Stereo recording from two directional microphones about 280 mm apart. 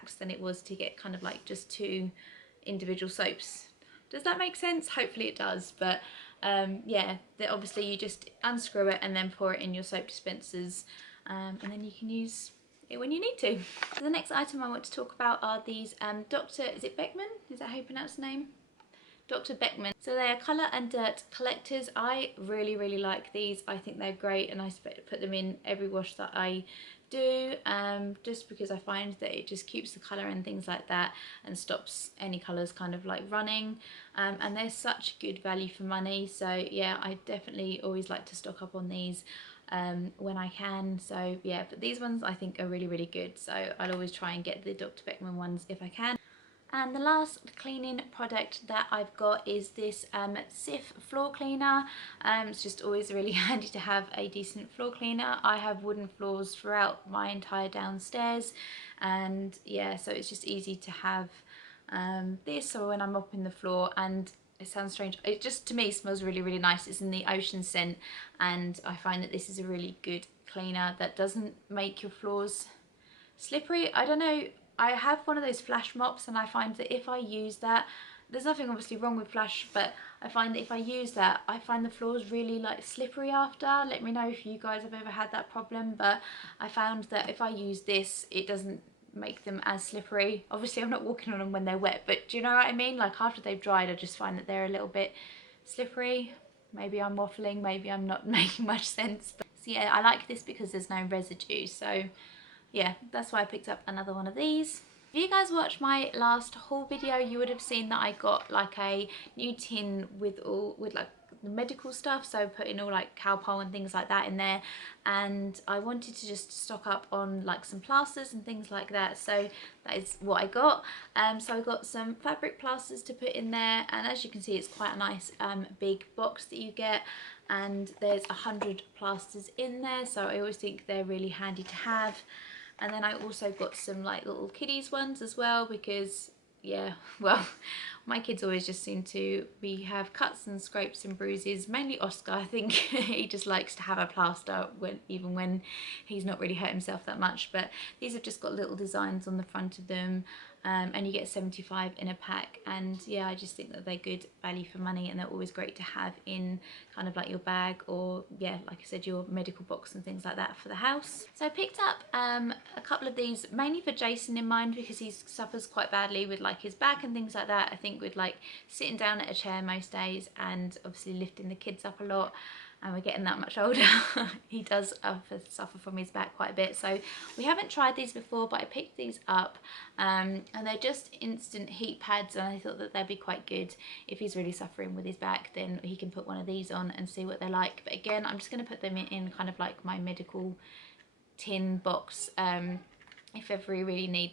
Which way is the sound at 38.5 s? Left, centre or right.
Centre.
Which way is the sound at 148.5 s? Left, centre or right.
Centre.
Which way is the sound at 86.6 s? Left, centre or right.
Centre.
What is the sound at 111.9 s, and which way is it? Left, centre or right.
A woman's voice, centre.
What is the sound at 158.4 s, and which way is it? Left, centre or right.
A woman's voice, centre.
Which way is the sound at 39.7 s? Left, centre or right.
Centre.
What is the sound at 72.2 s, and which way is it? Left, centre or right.
Speech, centre.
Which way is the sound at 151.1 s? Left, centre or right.
Centre.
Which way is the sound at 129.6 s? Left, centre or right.
Centre.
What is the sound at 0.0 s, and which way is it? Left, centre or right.
Speech, centre.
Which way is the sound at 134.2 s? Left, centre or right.
Left.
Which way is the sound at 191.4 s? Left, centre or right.
Centre.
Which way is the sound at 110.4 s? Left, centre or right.
Centre.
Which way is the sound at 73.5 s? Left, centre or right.
Centre.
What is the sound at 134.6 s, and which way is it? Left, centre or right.
Speech, centre.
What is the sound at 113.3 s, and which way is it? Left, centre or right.
Speech, left.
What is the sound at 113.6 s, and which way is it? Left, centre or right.
A woman's voice, centre.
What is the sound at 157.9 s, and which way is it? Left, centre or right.
Speech, left.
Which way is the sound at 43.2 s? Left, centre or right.
Centre.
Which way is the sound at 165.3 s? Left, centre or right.
Centre.